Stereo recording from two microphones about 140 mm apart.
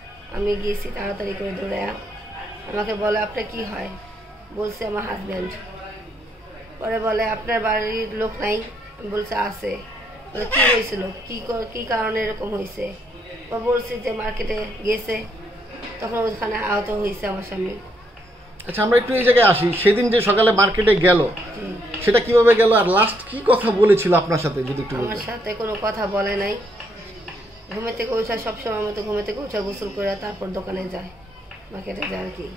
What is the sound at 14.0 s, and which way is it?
A woman's voice, 15° right (ahead or behind).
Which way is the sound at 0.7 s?
15° right (ahead or behind).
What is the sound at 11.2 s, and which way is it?
A woman's voice, 20° right (ahead or behind).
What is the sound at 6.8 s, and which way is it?
A woman's voice, 15° right (ahead or behind).